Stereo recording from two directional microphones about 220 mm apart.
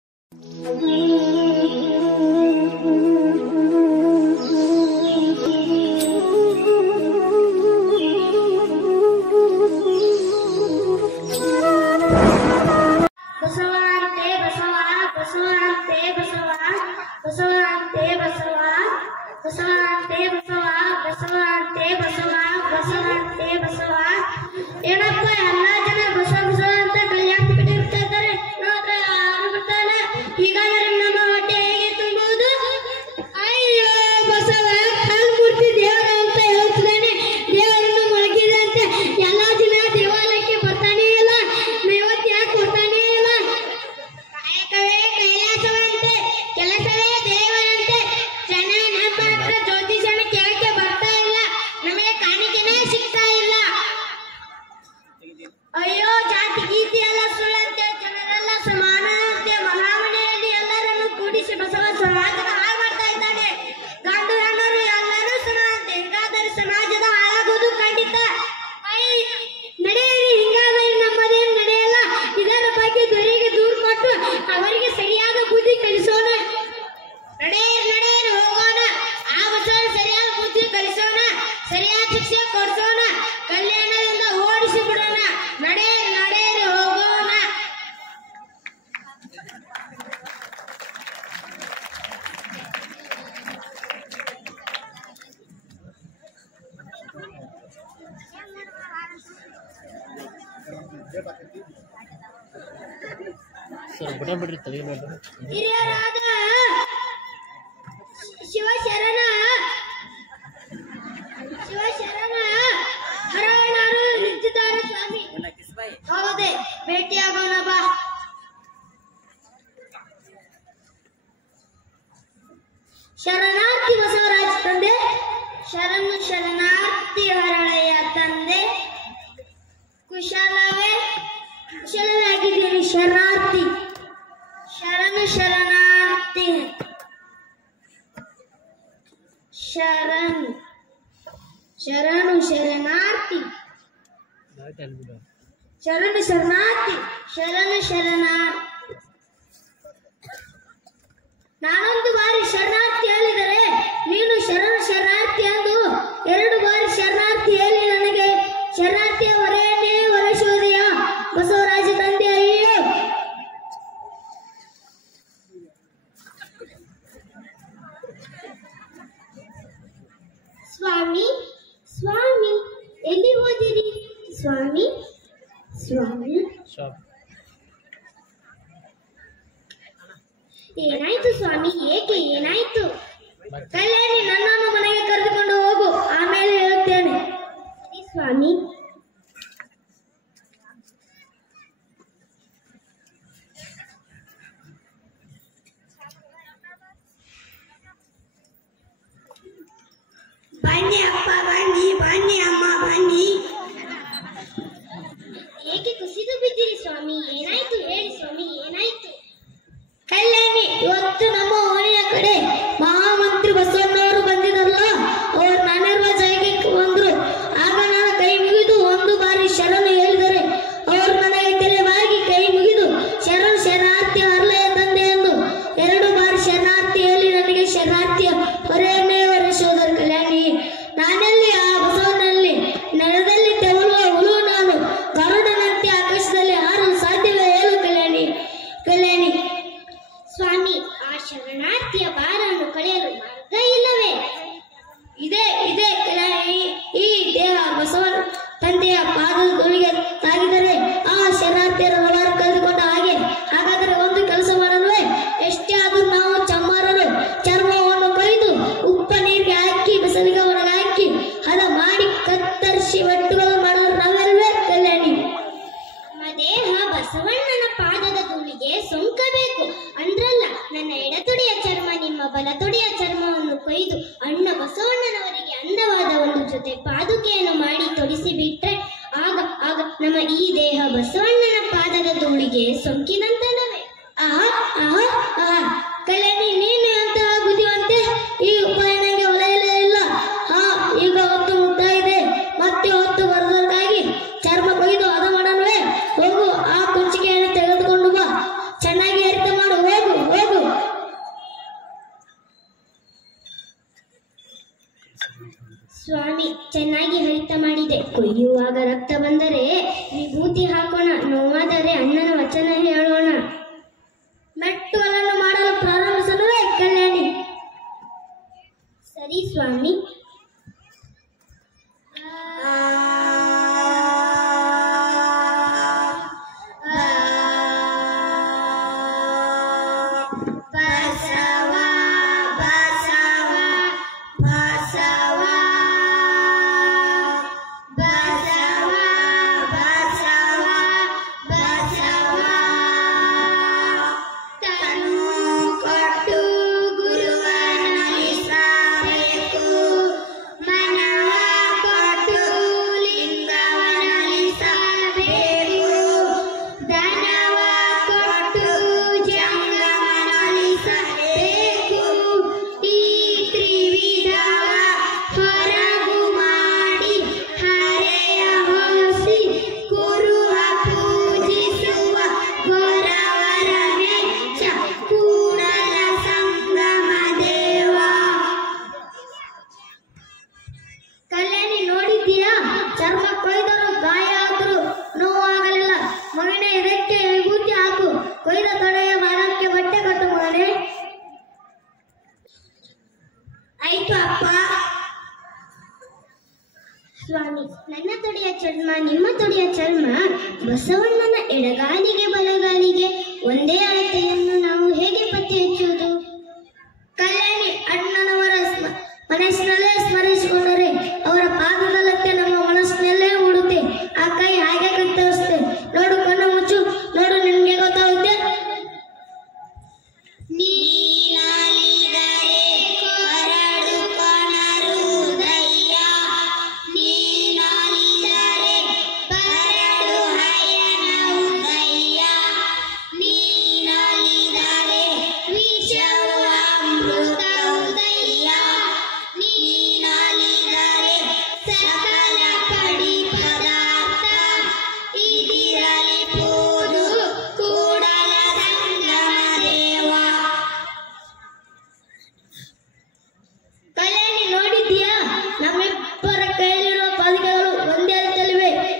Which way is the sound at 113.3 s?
50° right (ahead or behind).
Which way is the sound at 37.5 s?
50° right (ahead or behind).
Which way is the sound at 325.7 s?
50° right (ahead or behind).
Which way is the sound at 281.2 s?
50° right (ahead or behind).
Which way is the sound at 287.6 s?
50° right (ahead or behind).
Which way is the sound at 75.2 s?
50° right (ahead or behind).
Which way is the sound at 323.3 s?
50° right (ahead or behind).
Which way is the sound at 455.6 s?
50° right (ahead or behind).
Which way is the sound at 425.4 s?
50° right (ahead or behind).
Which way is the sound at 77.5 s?
50° right (ahead or behind).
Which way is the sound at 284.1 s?
50° right (ahead or behind).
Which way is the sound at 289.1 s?
50° right (ahead or behind).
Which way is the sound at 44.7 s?
45° right (ahead or behind).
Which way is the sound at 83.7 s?
55° right (ahead or behind).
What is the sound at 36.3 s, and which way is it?
Music, 50° right (ahead or behind).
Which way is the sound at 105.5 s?
50° right (ahead or behind).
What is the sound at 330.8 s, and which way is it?
Music, 55° right (ahead or behind).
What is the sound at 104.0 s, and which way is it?
Speech, 25° left (ahead or behind).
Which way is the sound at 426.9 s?
50° right (ahead or behind).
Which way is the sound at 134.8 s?
55° right (ahead or behind).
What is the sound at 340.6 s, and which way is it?
Music, 55° right (ahead or behind).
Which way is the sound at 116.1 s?
50° right (ahead or behind).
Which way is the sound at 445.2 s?
50° right (ahead or behind).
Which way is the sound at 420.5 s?
50° right (ahead or behind).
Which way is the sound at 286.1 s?
50° right (ahead or behind).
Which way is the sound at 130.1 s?
55° right (ahead or behind).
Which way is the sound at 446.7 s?
50° right (ahead or behind).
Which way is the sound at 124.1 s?
50° right (ahead or behind).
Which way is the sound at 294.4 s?
50° right (ahead or behind).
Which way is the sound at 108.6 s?
55° right (ahead or behind).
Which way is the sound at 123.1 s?
55° right (ahead or behind).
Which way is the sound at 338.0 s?
55° right (ahead or behind).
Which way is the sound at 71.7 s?
50° right (ahead or behind).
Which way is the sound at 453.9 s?
50° right (ahead or behind).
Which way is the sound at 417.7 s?
50° right (ahead or behind).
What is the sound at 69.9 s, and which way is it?
Child singing, 50° right (ahead or behind).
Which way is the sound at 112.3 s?
50° right (ahead or behind).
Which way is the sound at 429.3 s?
50° right (ahead or behind).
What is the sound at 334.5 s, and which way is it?
Music, 50° right (ahead or behind).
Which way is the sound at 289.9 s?
50° right (ahead or behind).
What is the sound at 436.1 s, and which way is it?
Music, 50° right (ahead or behind).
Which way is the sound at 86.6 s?
55° right (ahead or behind).